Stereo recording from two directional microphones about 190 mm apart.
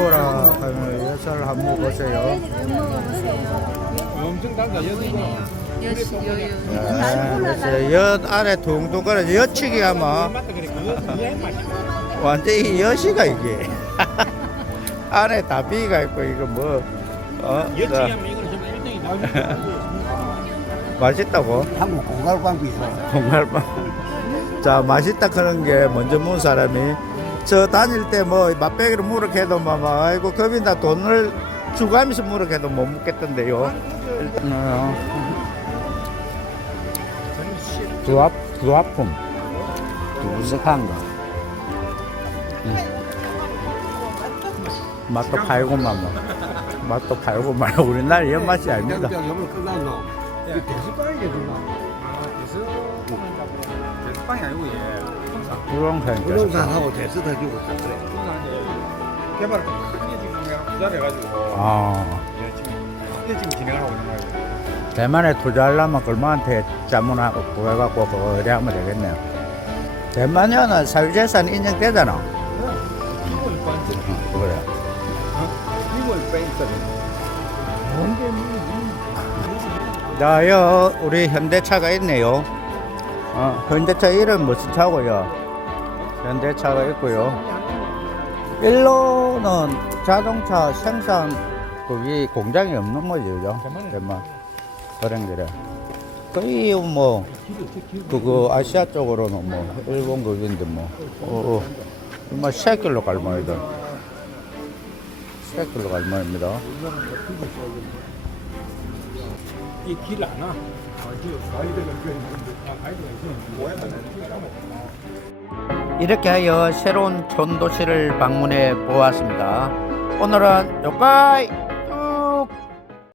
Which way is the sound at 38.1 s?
30° left (ahead or behind).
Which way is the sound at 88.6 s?
15° left (ahead or behind).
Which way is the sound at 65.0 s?
Centre (ahead or behind).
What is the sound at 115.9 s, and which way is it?
Speech, 10° left (ahead or behind).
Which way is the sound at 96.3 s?
20° left (ahead or behind).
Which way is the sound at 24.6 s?
20° left (ahead or behind).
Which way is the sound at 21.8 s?
20° right (ahead or behind).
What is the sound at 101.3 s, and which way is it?
Speech, centre (ahead or behind).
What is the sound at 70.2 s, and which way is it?
Speech, 20° left (ahead or behind).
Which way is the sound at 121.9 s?
5° left (ahead or behind).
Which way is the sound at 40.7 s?
5° left (ahead or behind).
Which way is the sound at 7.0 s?
Centre (ahead or behind).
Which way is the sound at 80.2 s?
5° left (ahead or behind).